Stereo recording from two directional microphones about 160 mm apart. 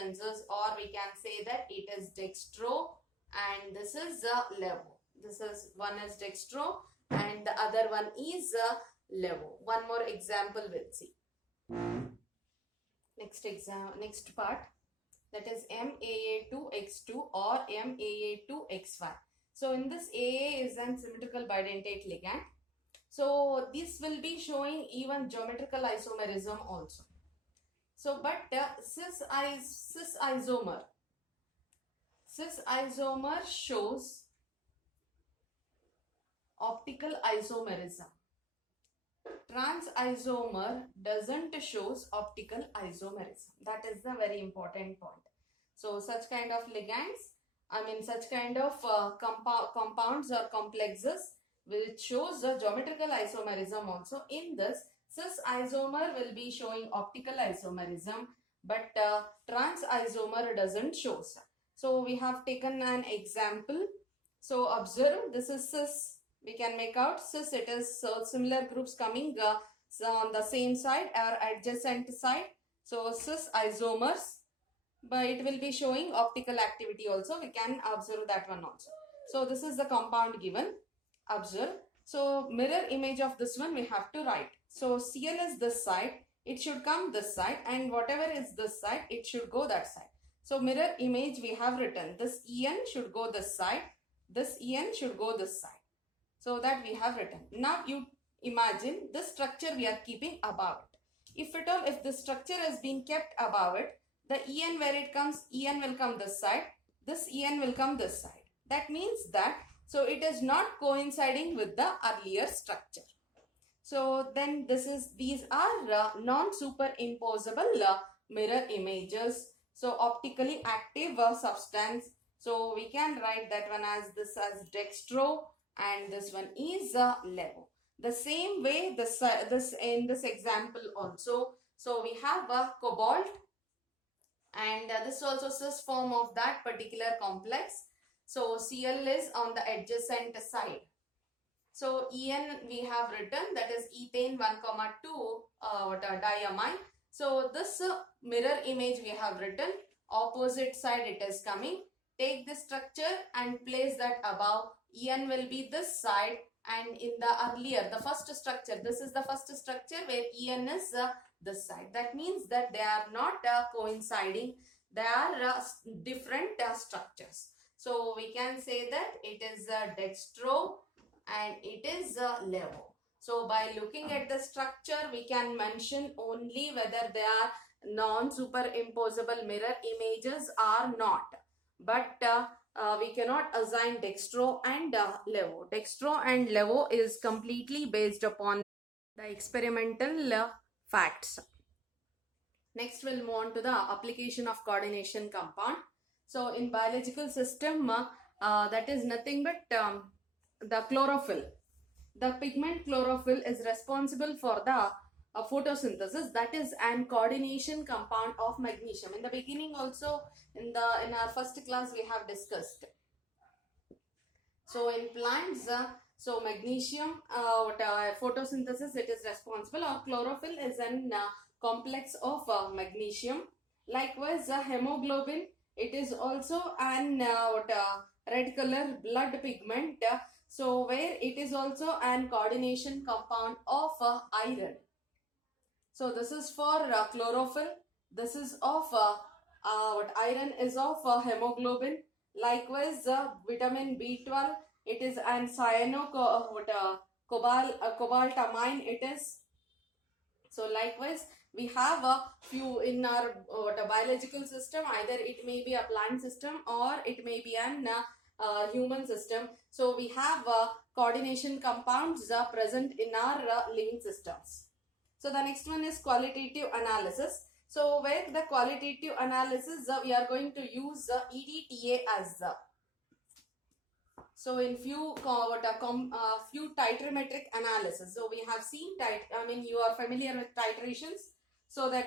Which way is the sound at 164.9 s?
5° left (ahead or behind).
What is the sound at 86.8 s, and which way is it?
A woman's voice, 30° left (ahead or behind).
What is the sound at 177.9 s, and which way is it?
A woman's voice, 15° left (ahead or behind).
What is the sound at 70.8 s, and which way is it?
A woman's voice, 30° left (ahead or behind).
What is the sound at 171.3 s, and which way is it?
A woman's voice, 15° left (ahead or behind).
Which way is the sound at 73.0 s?
25° left (ahead or behind).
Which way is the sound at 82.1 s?
25° left (ahead or behind).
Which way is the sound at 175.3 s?
25° left (ahead or behind).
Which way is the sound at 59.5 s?
35° left (ahead or behind).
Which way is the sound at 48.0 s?
30° left (ahead or behind).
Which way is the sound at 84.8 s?
30° left (ahead or behind).